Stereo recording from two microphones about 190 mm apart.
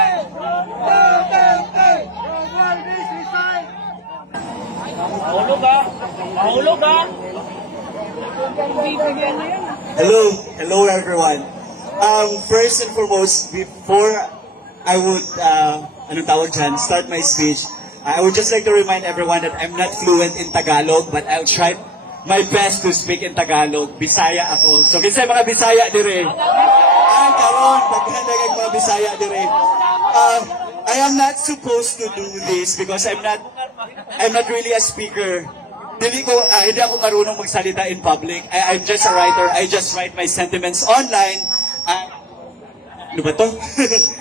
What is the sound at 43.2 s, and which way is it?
A man's voice, centre (ahead or behind).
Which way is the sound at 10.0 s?
15° right (ahead or behind).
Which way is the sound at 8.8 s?
45° right (ahead or behind).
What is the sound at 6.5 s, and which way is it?
Speech, 45° right (ahead or behind).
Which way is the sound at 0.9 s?
60° right (ahead or behind).